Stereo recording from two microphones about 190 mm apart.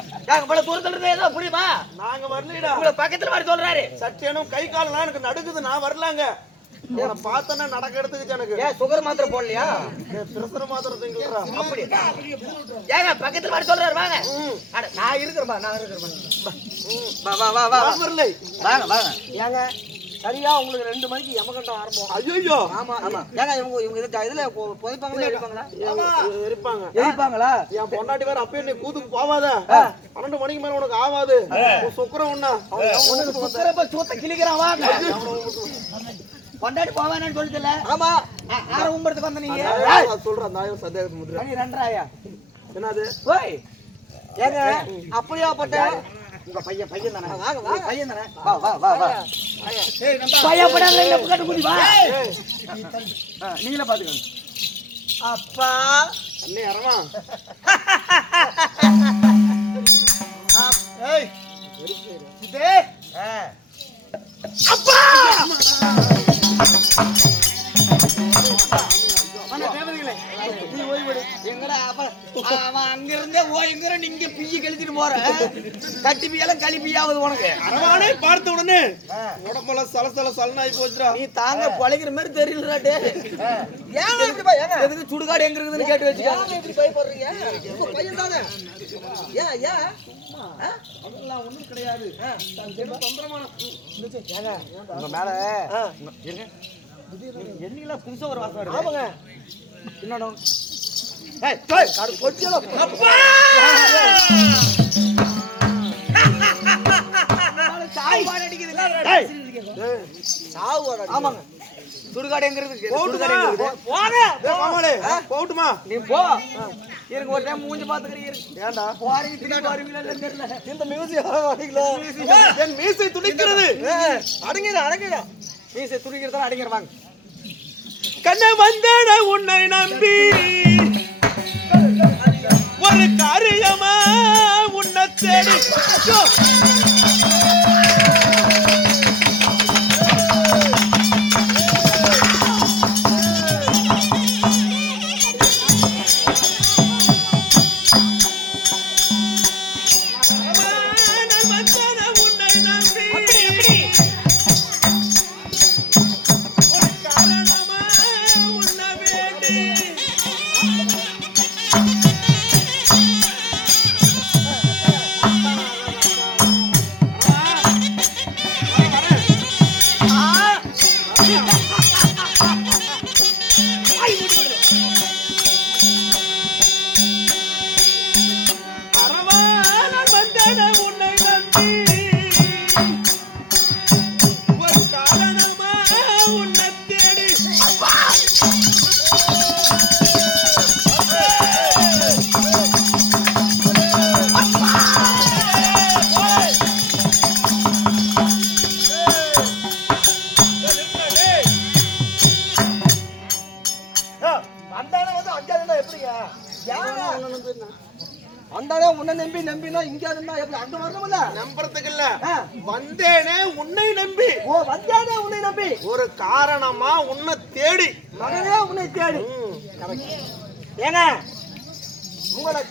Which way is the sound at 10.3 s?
20° right (ahead or behind).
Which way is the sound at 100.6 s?
25° left (ahead or behind).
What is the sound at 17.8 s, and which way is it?
Speech, 20° right (ahead or behind).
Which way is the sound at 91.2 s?
35° left (ahead or behind).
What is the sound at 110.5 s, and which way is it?
Speech, centre (ahead or behind).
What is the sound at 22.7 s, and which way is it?
Speech, 5° right (ahead or behind).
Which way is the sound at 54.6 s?
50° left (ahead or behind).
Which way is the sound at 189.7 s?
10° left (ahead or behind).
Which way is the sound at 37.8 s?
5° right (ahead or behind).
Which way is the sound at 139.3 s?
35° right (ahead or behind).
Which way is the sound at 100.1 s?
5° left (ahead or behind).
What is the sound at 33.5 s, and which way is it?
Speech, 10° right (ahead or behind).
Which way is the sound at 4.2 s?
20° right (ahead or behind).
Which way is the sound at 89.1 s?
55° left (ahead or behind).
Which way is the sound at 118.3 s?
20° left (ahead or behind).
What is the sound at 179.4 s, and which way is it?
Music, 60° right (ahead or behind).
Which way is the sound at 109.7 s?
15° left (ahead or behind).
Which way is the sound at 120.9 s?
Centre (ahead or behind).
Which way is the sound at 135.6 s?
60° right (ahead or behind).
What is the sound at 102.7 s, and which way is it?
Speech, 60° right (ahead or behind).